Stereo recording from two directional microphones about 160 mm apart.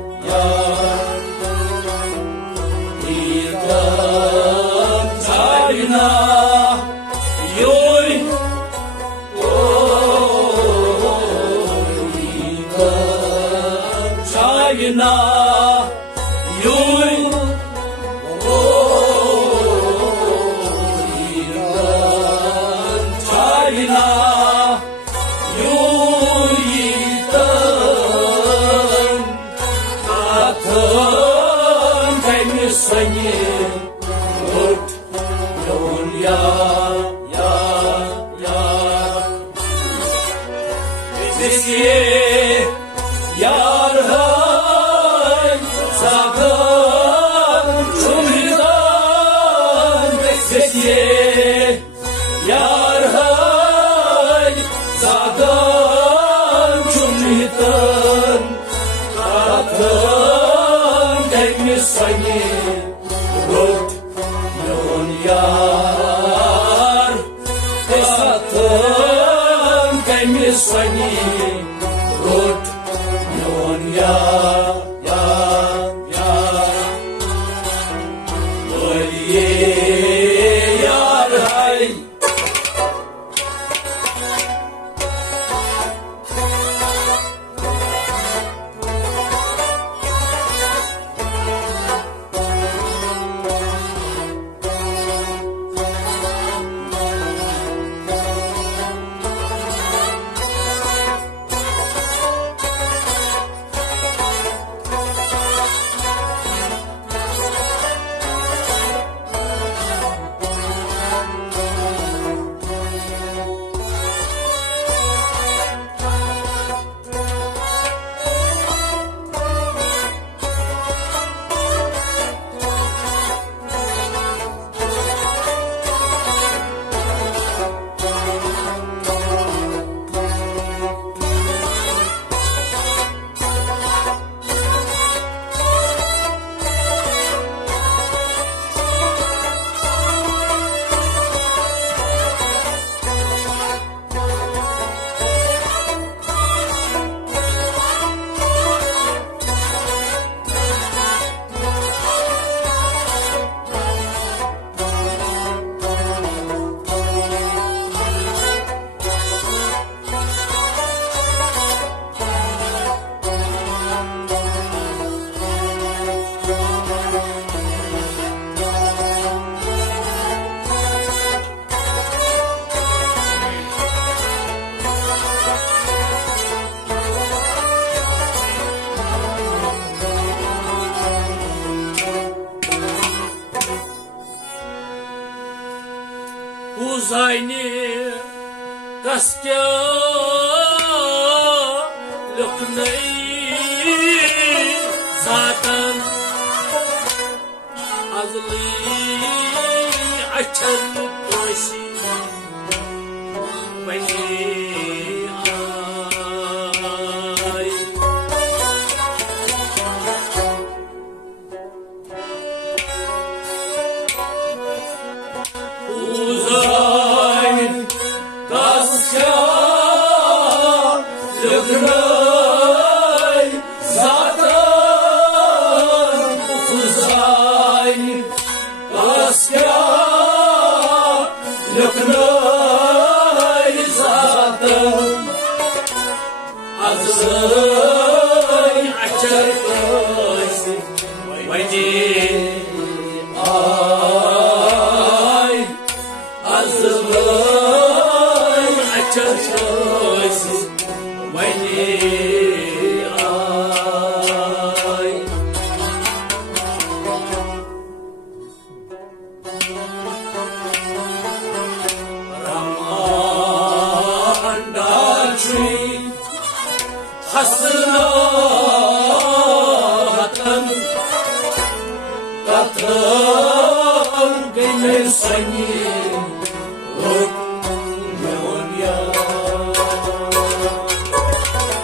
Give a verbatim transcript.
Uzayni kaskya luknai zaten azli açan toshi bani ay Uzayni kaskya luknai zaten Uzayni kaskya luknai zaten azli açar toshi bani ay azli açar toshi bani ay Rahman Dadri hasnatan katın gelir seni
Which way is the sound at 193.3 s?
Centre (ahead or behind).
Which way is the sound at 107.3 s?
30° right (ahead or behind).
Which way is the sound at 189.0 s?
Centre (ahead or behind).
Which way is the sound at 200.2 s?
Centre (ahead or behind).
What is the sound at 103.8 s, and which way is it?
Music, 30° right (ahead or behind).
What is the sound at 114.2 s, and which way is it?
Music, 30° right (ahead or behind).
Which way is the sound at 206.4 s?
Centre (ahead or behind).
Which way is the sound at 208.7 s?
30° right (ahead or behind).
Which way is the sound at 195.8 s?
35° right (ahead or behind).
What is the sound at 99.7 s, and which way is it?
Music, 30° right (ahead or behind).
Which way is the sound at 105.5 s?
30° right (ahead or behind).